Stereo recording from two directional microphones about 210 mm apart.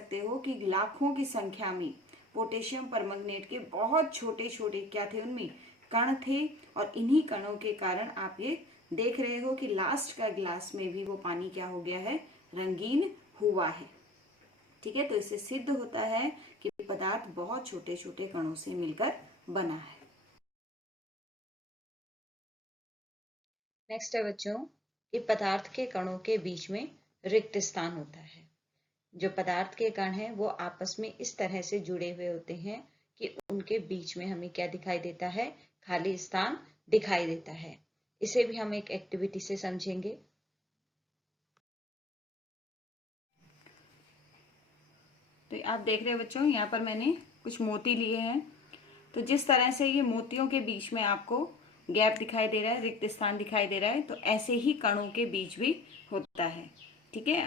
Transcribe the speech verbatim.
सकते हो कि लाखों की संख्या में पोटेशियम परमंगनेट के बहुत छोटे छोटे क्या थे, उनमें कण थे, और इन्हीं कणों के कारण आप ये देख रहे हो कि लास्ट का ग्लास में भी वो पानी क्या हो गया है, रंगीन हुआ है। ठीक है, तो इससे सिद्ध होता है कि पदार्थ बहुत छोटे छोटे कणों से मिलकर बना है। नेक्स्ट है बच्चों कि पदार्थ के कणों के बीच में रिक्त स्थान होता है। जो पदार्थ के कण हैं वो आपस में इस तरह से जुड़े हुए होते हैं कि उनके बीच में हमें क्या दिखाई देता है, खाली स्थान दिखाई देता है। इसे भी हम एक एक्टिविटी से समझेंगे। तो आप देख रहे हो बच्चों, यहाँ पर मैंने कुछ मोती लिए हैं। तो जिस तरह से ये मोतियों के बीच में आपको गैप दिखाई दे रहा है, रिक्त स्थान दिखाई दे रहा है, तो ऐसे ही कणों के बीच भी होता है। ठीक है,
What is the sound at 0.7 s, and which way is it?
A woman's voice, 30° right (ahead or behind).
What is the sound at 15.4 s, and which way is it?
A woman's voice, 25° right (ahead or behind).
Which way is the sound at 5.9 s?
30° right (ahead or behind).